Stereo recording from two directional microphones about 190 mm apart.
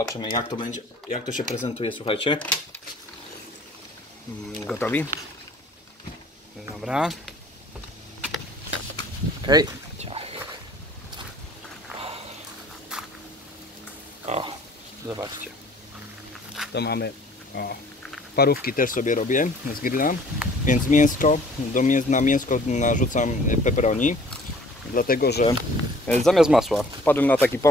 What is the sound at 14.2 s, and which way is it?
Speech, 30° right (ahead or behind).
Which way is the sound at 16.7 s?
60° left (ahead or behind).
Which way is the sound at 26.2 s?
Centre (ahead or behind).